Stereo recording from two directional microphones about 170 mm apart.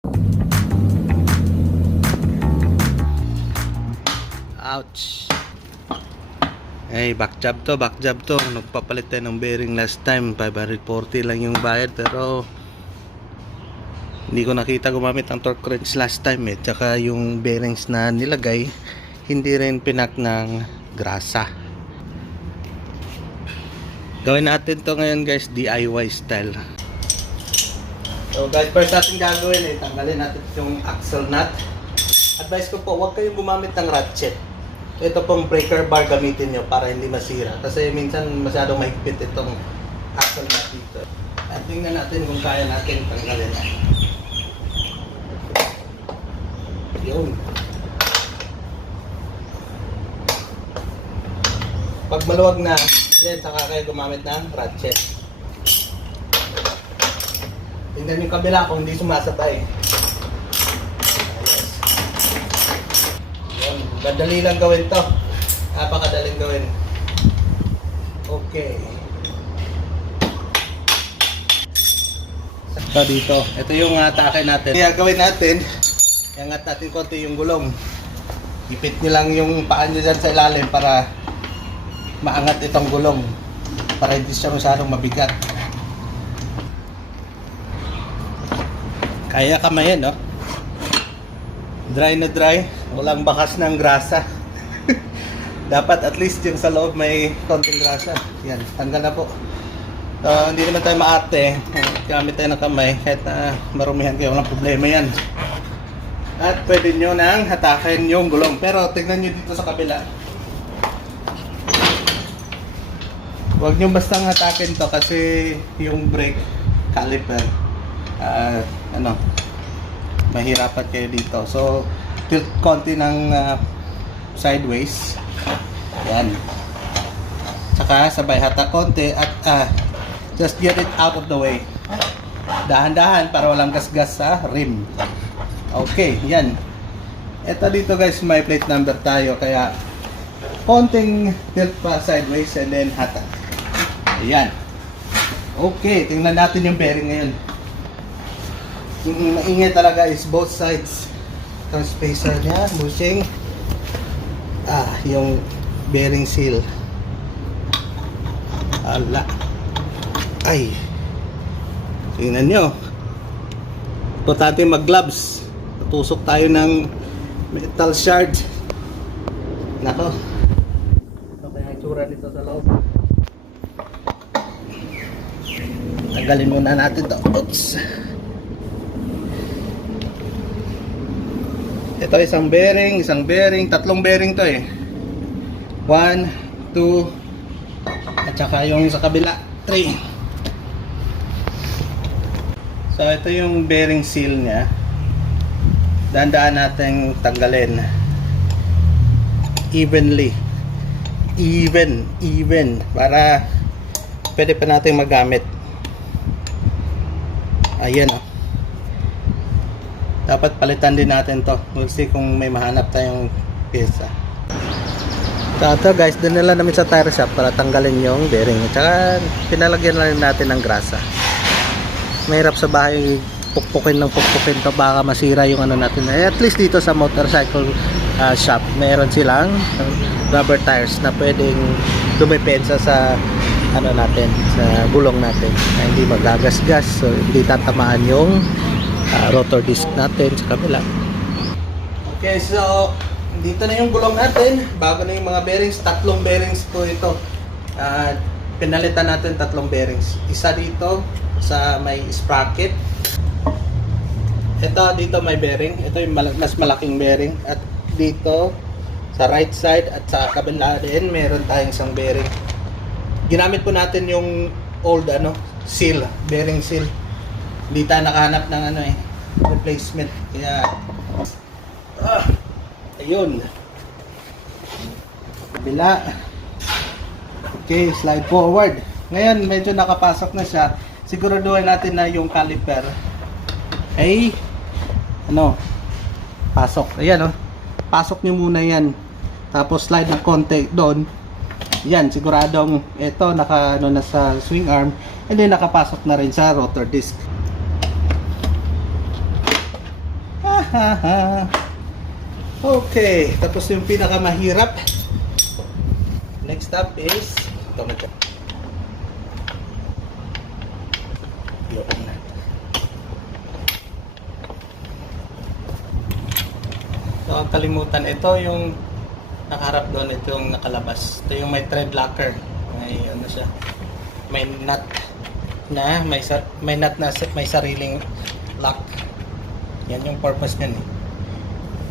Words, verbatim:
Ouch. Ay, back job to, back job to. Nagpapalit tayo ng bearing last time. five forty lang yung bayad, pero hindi ko nakita gumamit ang torque wrench last time eh. Tsaka yung bearings na nilagay, hindi rin pinak ng grasa. Gawin natin to ngayon guys, D I Y style. So guys, first natin gagawin eh, tanggalin natin yung axle nut. Advice ko po, huwag kayong gumamit ng ratchet. Ito pong breaker bar gamitin nyo para hindi masira. Kasi minsan masyadong mahigpit itong axle nut dito. At tingnan natin kung kaya natin tanggalin. Yun. Pag maluwag na, yan, saka kayo gumamit ng ratchet. Tingnan yung kabila kung hindi sumasabay. Ayos. Yan, madali lang gawin to. Napakadaling gawin. Okay. Sakta dito. Ito yung atake natin. Kaya gawin natin, iangat natin konti yung gulong. Ipit nyo lang yung paa nyo dyan sa ilalim para maangat itong gulong. Para hindi siya masyadong mabigat. Kaya kamayan, no? Dry na dry. Walang bakas ng grasa. Dapat at least yung sa loob may konting grasa. Yan, tanggal na po. Uh, hindi naman tayo maarte. Gamit tayo ng kamay. Kahit na marumihan kayo, walang problema yan. At pwede nyo nang hatakin yung gulong. Pero tignan nyo dito sa kabila. Huwag nyo bastang hatakin to kasi yung brake caliper, uh, ano, mahirapan kayo dito. So, tilt konti ng uh, sideways. Yan. Saka sabay hatak konti at uh, just get it out of the way. Dahan-dahan para walang gasgas sa rim. Okay, yan. Ito dito guys, may plate number tayo. Kaya, konting tilt pa sideways and then hatak. Ayan. Okay, tingnan natin yung bearing ngayon. Yung maingay talaga is both sides. Itong spacer niya, bushing. Ah, yung bearing seal. Ala. Ay. Tingnan nyo. Importante mag-gloves. Natusok tayo ng metal shard. Nako. Ito kaya yung tsura nito sa loob. Tanggalin muna natin to. Oops. Ito isang bearing, isang bearing, tatlong bearing to eh. One, two, at saka yung sa kabila, three. So ito yung bearing seal niya. Dahan-dahan natin tanggalin. Evenly. Even, even. Para pwede pa natin magamit. Ayan o. Oh. Dapat palitan din natin to. We'll see kung may mahanap tayong pyesa. So ito guys, doon nila namin sa tire shop para tanggalin yung bearing. Tsaka pinalagyan na rin natin ng grasa. Mahirap sa bahay pukpukin ng pukpukin to, baka masira yung ano natin. At least dito sa motorcycle uh, shop, mayroon silang rubber tires na pwedeng dumipensa sa ano natin, sa gulong natin, na hindi magagasgas, so hindi tatamaan yung uh, rotor disc natin sa kabila. Okay, so dito na yung gulong natin, bago na yung mga bearings. Tatlong bearings po ito. Uh, pinalitan natin tatlong bearings. Isa dito sa may sprocket. Ito dito may bearing. Ito yung mas malaking bearing. At dito sa right side at sa kabila din meron tayong isang bearing. Ginamit po natin yung old ano seal, bearing seal. Hindi tayo nakahanap ng ano eh replacement. Kaya ah, ayun. Kabila. Okay, slide forward. Ngayon medyo nakapasok na siya. Siguraduhin natin na yung caliper ay ano, pasok. Ayan oh. Pasok niyo muna yan. Tapos slide ng konti doon. Yan, siguradong ito naka ano na sa swing arm, and then nakapasok na rin sa rotor disc. Okay, tapos yung pinakamahirap. Next up is ito na ito. So, kalimutan ito yung nakaharap doon, ito yung nakalabas. Ito yung may thread locker. May ano siya. May nut na may may nut na may sariling lock. Yan yung purpose niyan eh.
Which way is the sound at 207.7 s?
45° left (ahead or behind).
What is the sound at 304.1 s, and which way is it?
Speech, 35° left (ahead or behind).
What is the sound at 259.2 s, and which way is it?
Speech, 50° left (ahead or behind).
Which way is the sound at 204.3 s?
45° left (ahead or behind).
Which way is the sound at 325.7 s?
45° left (ahead or behind).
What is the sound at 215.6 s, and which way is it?
Speech, 20° left (ahead or behind).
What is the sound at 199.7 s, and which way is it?
Speech, 60° left (ahead or behind).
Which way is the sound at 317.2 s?
40° left (ahead or behind).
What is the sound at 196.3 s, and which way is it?
Speech, 60° left (ahead or behind).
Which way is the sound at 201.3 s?
60° left (ahead or behind).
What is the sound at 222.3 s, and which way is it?
Speech, 20° left (ahead or behind).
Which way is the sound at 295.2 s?
45° right (ahead or behind).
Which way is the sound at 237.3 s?
25° left (ahead or behind).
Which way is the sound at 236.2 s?
20° left (ahead or behind).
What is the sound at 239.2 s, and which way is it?
Speech, 35° left (ahead or behind).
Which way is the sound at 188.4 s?
50° left (ahead or behind).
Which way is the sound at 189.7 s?
40° left (ahead or behind).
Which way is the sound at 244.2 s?
25° left (ahead or behind).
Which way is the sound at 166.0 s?
35° left (ahead or behind).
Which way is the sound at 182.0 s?
55° left (ahead or behind).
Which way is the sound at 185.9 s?
70° left (ahead or behind).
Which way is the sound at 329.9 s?
55° left (ahead or behind).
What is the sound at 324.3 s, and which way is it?
Speech, 40° left (ahead or behind).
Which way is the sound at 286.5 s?
10° left (ahead or behind).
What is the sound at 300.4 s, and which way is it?
Speech, 40° left (ahead or behind).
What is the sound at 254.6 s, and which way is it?
Speech, 35° left (ahead or behind).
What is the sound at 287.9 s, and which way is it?
Speech, 25° right (ahead or behind).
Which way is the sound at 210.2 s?
55° left (ahead or behind).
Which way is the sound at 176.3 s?
75° left (ahead or behind).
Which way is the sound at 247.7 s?
15° left (ahead or behind).